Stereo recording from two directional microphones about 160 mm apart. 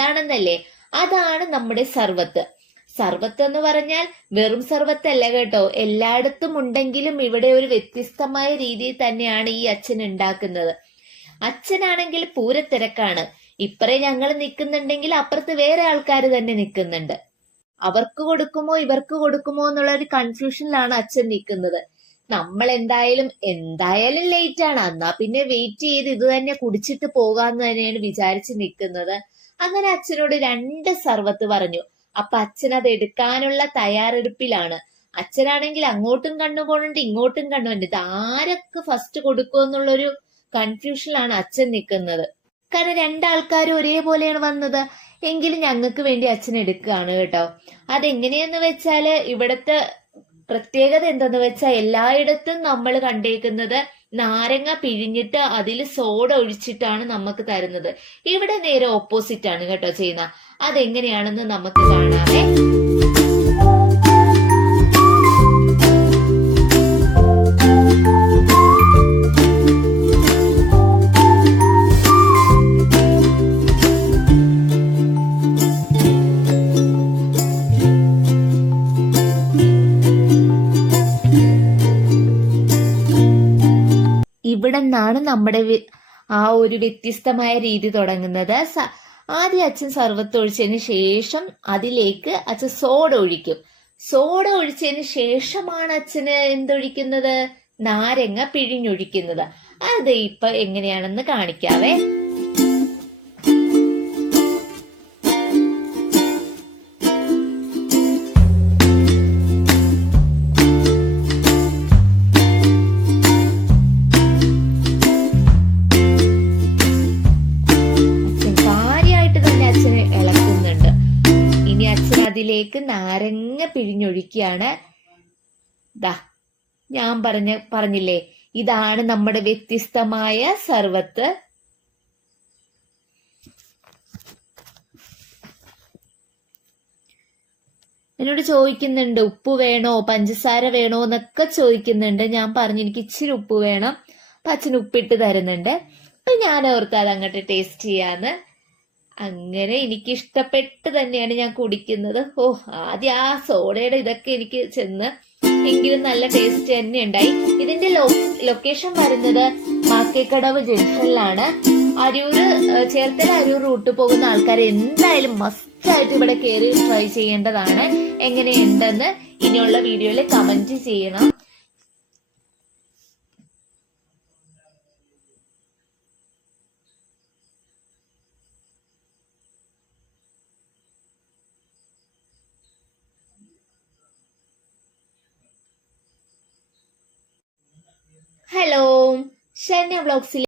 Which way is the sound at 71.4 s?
Centre (ahead or behind).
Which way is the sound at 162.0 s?
40° right (ahead or behind).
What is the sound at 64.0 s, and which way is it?
Music, centre (ahead or behind).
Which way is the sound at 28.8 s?
40° right (ahead or behind).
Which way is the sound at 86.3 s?
20° right (ahead or behind).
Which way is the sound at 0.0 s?
35° right (ahead or behind).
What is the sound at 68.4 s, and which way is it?
Music, centre (ahead or behind).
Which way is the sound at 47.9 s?
35° right (ahead or behind).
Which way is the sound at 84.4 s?
15° right (ahead or behind).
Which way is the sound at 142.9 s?
25° right (ahead or behind).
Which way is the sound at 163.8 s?
20° right (ahead or behind).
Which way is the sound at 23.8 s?
25° right (ahead or behind).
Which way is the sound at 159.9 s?
25° right (ahead or behind).